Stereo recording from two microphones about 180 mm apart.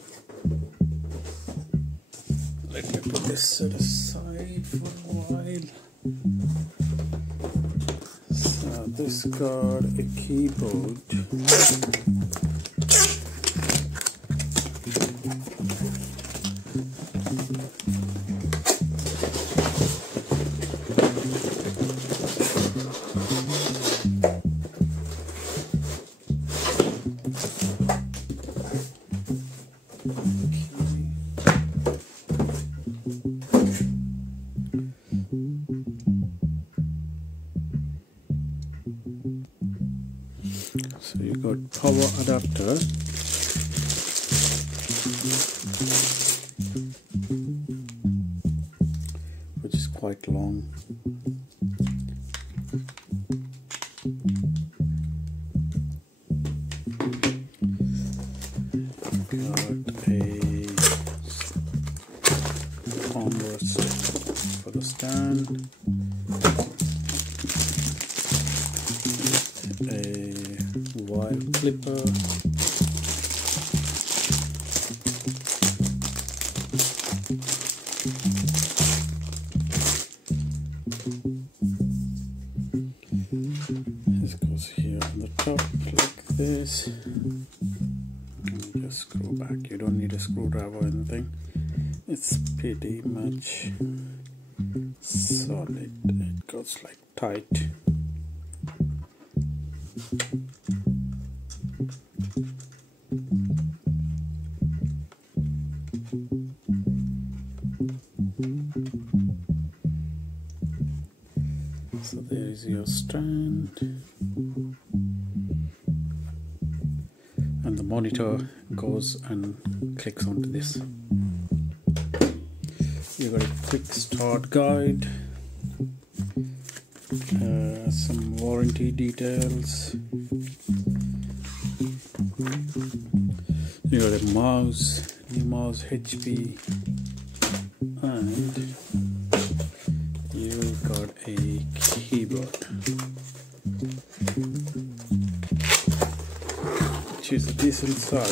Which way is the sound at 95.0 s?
10° left (ahead or behind).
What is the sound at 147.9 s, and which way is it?
Speech, 15° left (ahead or behind).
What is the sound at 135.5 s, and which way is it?
Speech, 10° left (ahead or behind).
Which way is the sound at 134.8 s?
25° left (ahead or behind).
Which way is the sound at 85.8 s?
30° left (ahead or behind).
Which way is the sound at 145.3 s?
5° left (ahead or behind).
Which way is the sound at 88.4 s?
10° left (ahead or behind).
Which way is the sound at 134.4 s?
45° left (ahead or behind).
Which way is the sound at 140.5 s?
10° left (ahead or behind).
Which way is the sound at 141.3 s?
Centre (ahead or behind).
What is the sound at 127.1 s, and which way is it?
Speech, 5° right (ahead or behind).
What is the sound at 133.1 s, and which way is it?
Music, 15° left (ahead or behind).